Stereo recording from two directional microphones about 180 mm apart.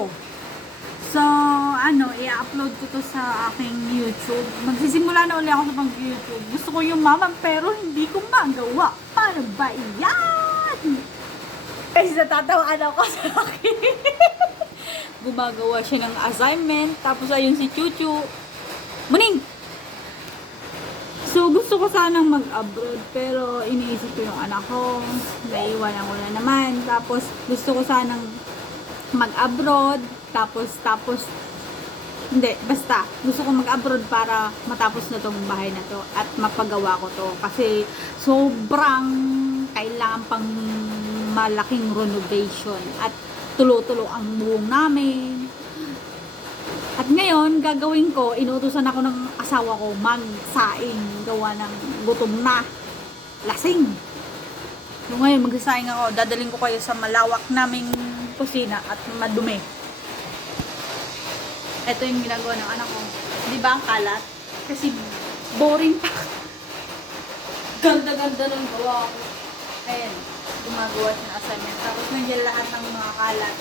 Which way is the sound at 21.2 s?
10° left (ahead or behind).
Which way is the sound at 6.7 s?
10° left (ahead or behind).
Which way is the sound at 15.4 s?
30° left (ahead or behind).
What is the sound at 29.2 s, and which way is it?
Speech, 10° left (ahead or behind).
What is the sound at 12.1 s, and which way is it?
A woman's voice, 25° left (ahead or behind).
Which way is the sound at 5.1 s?
5° left (ahead or behind).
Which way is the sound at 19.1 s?
30° left (ahead or behind).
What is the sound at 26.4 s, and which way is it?
Speech, 10° left (ahead or behind).